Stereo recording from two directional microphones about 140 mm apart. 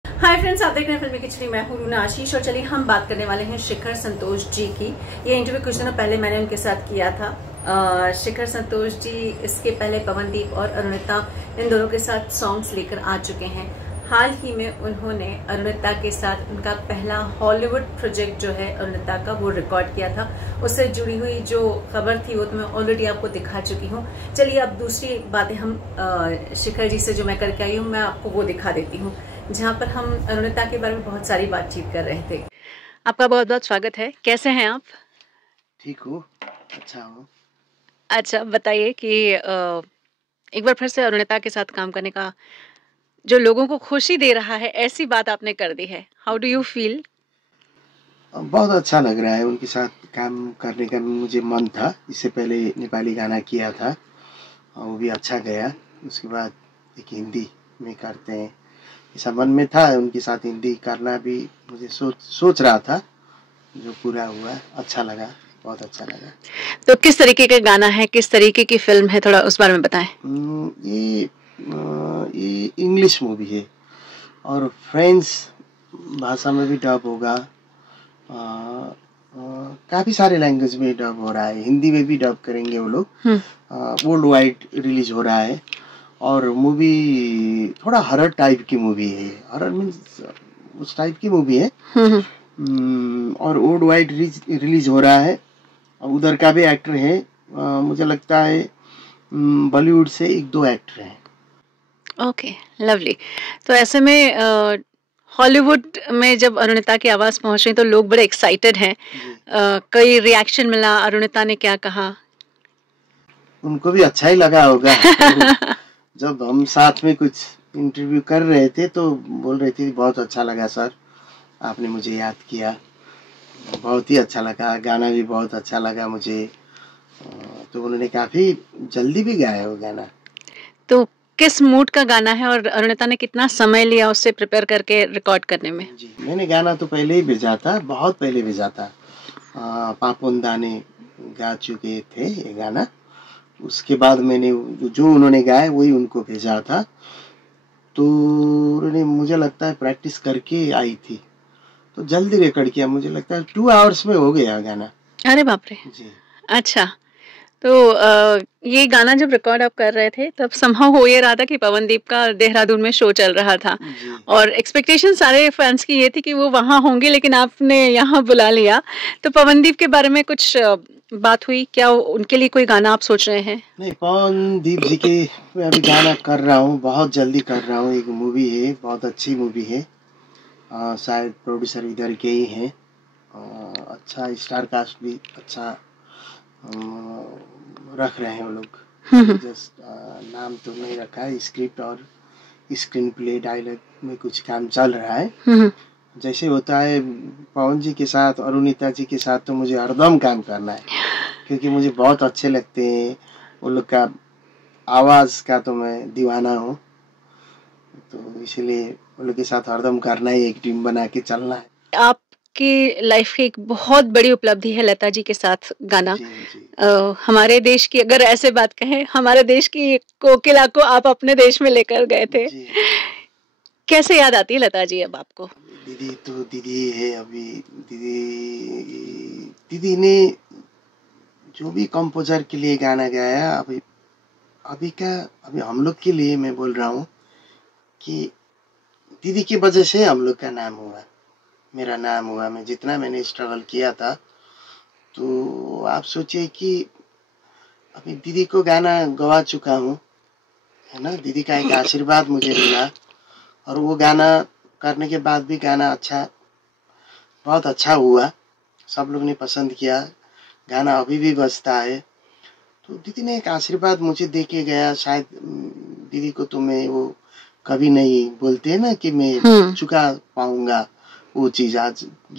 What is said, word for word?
Hi friends, आप देख रहे हैं फिल्मी खिचड़ी। मैं हूं रूना आशीष और चलिए हम बात करने वाले हैं शिखर संतोष जी की। ये इंटरव्यू कुछ दिनों पहले मैंने उनके साथ किया था। आ, शिखर संतोष जी इसके पहले पवनदीप और अरुणिता इन दोनों के साथ सॉन्ग्स लेकर आ चुके हैं। हाल ही में उन्होंने अरुणिता के साथ उनका पहला हॉलीवुड प्रोजेक्ट जो है अरुणिता का वो रिकॉर्ड किया था। उससे जुड़ी हुई जो खबर थी वो तो मैं ऑलरेडी आपको दिखा चुकी हूँ। चलिए अब दूसरी बातें हम आ, शिखर जी से जो मैं करके आई हूँ मैं आपको वो दिखा देती हूँ, जहाँ पर हम अरुणिता के बारे में बहुत सारी बातचीत कर रहे थे। आपका बहुत बहुत स्वागत है। कैसे हैं आप? ठीक हूँ, अच्छा हूँ। अच्छा, बताइए कि एक बार फिर से अरुणिता के साथ काम करने का जो लोगों को खुशी दे रहा है, ऐसी बात आपने कर दी है। How do you feel? बहुत अच्छा लग रहा है। उनके साथ काम करने का मुझे मन था। इससे पहले नेपाली गाना किया था और वो भी अच्छा गया। उसके बाद एक हिंदी में करते हैं, ऐसा मन में था। उनके साथ हिंदी करना भी मुझे सोच सोच रहा था, जो पूरा हुआ। अच्छा लगा, बहुत अच्छा लगा। तो किस तरीके का गाना है, किस तरीके की फिल्म है, थोड़ा उस बारे में बताएं। ये ये इंग्लिश मूवी है और फ्रेंच भाषा में भी डब होगा। काफी सारे लैंग्वेज में डब हो रहा है। हिंदी में भी डब करेंगे वो लोग। वर्ल्ड वाइड रिलीज हो रहा है और मूवी थोड़ा हॉरर टाइप की मूवी है। हॉरर मींस उस टाइप की मूवी है और वर्ल्ड वाइड रिलीज हो रहा है। और उधर का भी एक्टर है। आ, मुझे लगता है बॉलीवुड से एक दो एक्टर हैं। Okay, lovely. तो ऐसे में हॉलीवुड में जब अरुणिता की आवाज पहुंच रही तो लोग बड़े एक्साइटेड हैं। कई रिएक्शन मिला, अरुणिता ने क्या कहा? उनको भी अच्छा ही लगा होगा। जब हम साथ में कुछ इंटरव्यू कर रहे थे तो बोल रहे थे बहुत अच्छा लगा सर, आपने मुझे याद किया। बहुत ही अच्छा लगा, गाना भी बहुत अच्छा लगा मुझे। तो उन्होंने काफी जल्दी भी गाया वो गाना। तो किस मूड का गाना है और अरुणिता ने कितना समय लिया उससे प्रिपेयर करके रिकॉर्ड करने में? जी, मैंने गाना तो पहले ही भेजा था, बहुत पहले भेजा था। पापोंदा ने गा चुके थे ये गाना। उसके बाद मैंने जो उन्होंने गाया वही उनको भेजा था। तो उन्होंने मुझे लगता है प्रैक्टिस करके आई थी, तो जल्दी रिकॉर्ड किया। मुझे लगता है टू आवर्स में हो गया गाना। अरे बाप रे। जी। अच्छा, तो आ, ये गाना जब रिकॉर्ड आप कर रहे थे तब समहाउ हो ये रहा था कि पवनदीप का देहरादून में शो चल रहा था और एक्सपेक्टेशन सारे फैंस की ये थी कि वो वहाँ होंगे, लेकिन आपने यहाँ बुला लिया। तो पवनदीप के बारे में कुछ बात हुई क्या? उनके लिए कोई गाना आप सोच रहे हैं? नहीं, पवनदीप जी के मैं अभी गाना कर रहा हूँ, बहुत जल्दी कर रहा हूँ। एक मूवी है, बहुत अच्छी मूवी है। आ, शायद प्रोड्यूसर इधर के ही हैं। अच्छा स्टार कास्ट भी अच्छा आ, रख रहे हैं वो लोग। जस्ट नाम तो नहीं रखा है, स्क्रिप्ट और स्क्रीन प्ले डायलॉग में कुछ काम चल रहा है। जैसे होता है पवन जी के साथ, अरुणिता जी के साथ तो मुझे हरदम काम करना है, क्योंकि मुझे बहुत अच्छे लगते हैं। वो लोग का आवाज का तो मैं दीवाना हूँ, तो इसलिए वो लोग के साथ हरदम करना है, एक टीम बना के चलना है। आपकी लाइफ की एक बहुत बड़ी उपलब्धि है लता जी के साथ गाना। जी, जी। आ, हमारे देश की, अगर ऐसे बात कहें, हमारे देश की कोकिला को आप अपने देश में लेकर गए थे। कैसे याद आती है लता जी अब आपको? दीदी तो दीदी है। अभी दीदी दीदी ने जो भी कंपोजर के लिए गाना गाया, अभी अभी का अभी हम लोग के लिए मैं बोल रहा हूँ कि दीदी की वजह से हम लोग का नाम हुआ, मेरा नाम हुआ। मैं जितना मैंने स्ट्रगल किया था, तो आप सोचिए कि अभी दीदी को गाना गवा चुका हूँ, है ना। दीदी का एक आशीर्वाद मुझे मिला और वो गाना करने के बाद भी गाना अच्छा, बहुत अच्छा हुआ। सब लोग ने पसंद किया। गाना अभी भी बजता है। तो दीदी ने एक आशीर्वाद मुझे दे के गया। शायद दीदी को तो मैं वो कभी नहीं बोलते हैं ना कि मैं चुका पाऊंगा वो चीज। आज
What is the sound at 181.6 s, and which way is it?
Speech, 35° left (ahead or behind).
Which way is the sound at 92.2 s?
40° left (ahead or behind).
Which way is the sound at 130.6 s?
Centre (ahead or behind).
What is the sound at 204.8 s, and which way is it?
Speech, 35° left (ahead or behind).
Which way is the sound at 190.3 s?
30° left (ahead or behind).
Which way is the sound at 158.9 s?
10° left (ahead or behind).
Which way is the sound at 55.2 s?
35° left (ahead or behind).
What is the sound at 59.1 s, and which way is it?
Speech, 35° left (ahead or behind).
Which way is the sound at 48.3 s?
35° left (ahead or behind).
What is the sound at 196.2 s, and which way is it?
Speech, 40° left (ahead or behind).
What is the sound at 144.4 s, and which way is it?
Speech, 35° left (ahead or behind).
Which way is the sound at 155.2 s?
Centre (ahead or behind).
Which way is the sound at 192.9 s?
35° left (ahead or behind).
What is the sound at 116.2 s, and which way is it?
Speech, 35° left (ahead or behind).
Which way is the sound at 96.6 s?
30° left (ahead or behind).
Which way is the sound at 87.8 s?
35° left (ahead or behind).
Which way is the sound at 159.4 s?
25° left (ahead or behind).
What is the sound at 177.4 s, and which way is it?
Speech, 5° left (ahead or behind).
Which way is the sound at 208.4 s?
40° left (ahead or behind).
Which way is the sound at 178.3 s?
35° left (ahead or behind).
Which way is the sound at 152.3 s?
35° left (ahead or behind).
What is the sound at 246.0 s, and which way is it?
Speech, centre (ahead or behind).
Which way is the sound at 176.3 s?
30° left (ahead or behind).